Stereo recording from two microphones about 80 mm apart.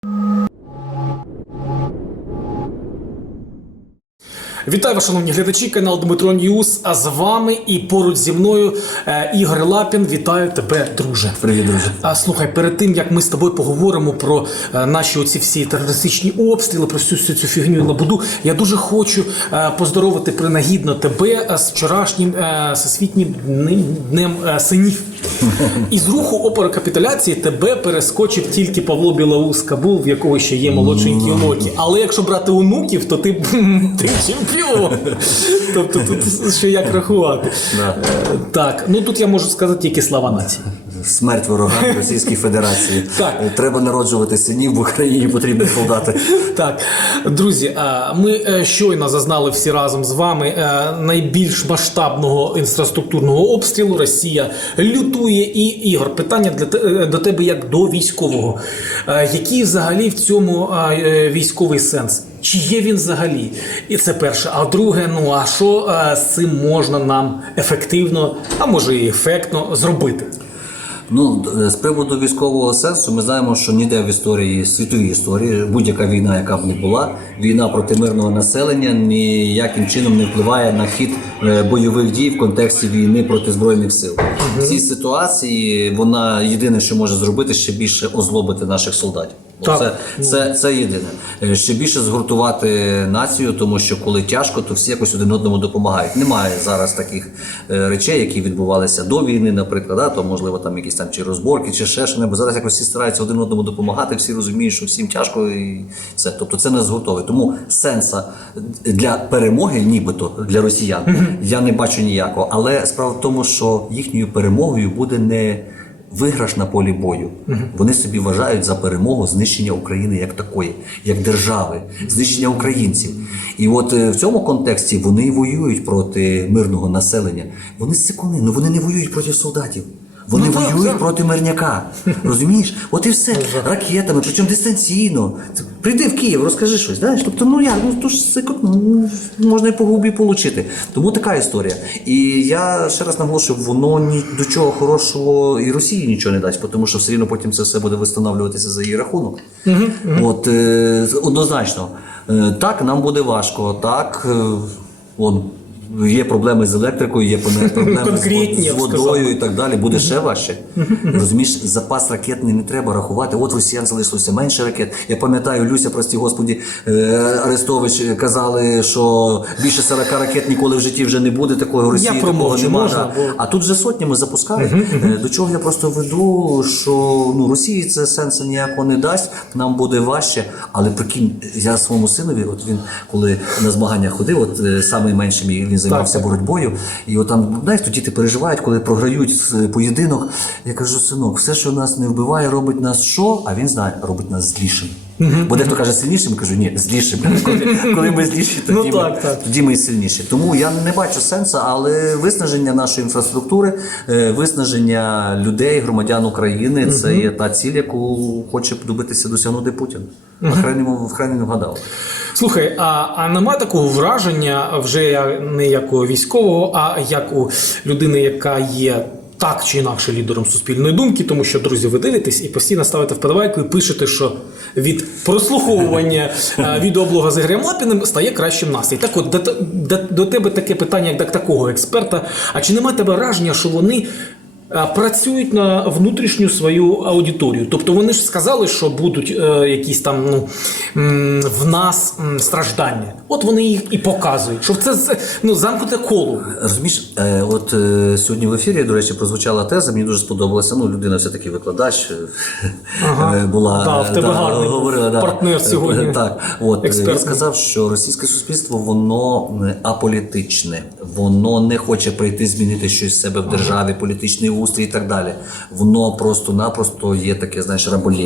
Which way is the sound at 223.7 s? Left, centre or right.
Right.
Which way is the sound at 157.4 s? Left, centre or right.
Right.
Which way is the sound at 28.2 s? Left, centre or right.
Right.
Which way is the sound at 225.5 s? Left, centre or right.
Right.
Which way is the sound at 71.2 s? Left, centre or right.
Left.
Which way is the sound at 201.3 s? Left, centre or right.
Left.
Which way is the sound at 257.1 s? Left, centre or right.
Left.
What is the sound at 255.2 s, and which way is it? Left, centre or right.
A man's voice, right.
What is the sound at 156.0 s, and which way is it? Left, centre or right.
Speech, left.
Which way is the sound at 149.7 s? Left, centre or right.
Right.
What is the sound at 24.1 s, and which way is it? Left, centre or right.
Speech, right.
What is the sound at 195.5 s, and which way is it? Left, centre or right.
Speech, left.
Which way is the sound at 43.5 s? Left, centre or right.
Left.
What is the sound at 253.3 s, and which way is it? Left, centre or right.
Speech, left.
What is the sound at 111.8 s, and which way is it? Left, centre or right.
Speech, left.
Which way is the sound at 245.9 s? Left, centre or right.
Right.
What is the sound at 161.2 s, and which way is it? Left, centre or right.
Speech, left.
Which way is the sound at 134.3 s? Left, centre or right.
Left.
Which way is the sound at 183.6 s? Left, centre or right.
Left.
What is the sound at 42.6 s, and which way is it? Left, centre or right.
Speech, right.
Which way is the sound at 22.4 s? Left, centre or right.
Right.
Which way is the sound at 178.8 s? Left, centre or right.
Left.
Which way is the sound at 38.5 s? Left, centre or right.
Right.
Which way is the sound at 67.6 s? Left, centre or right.
Right.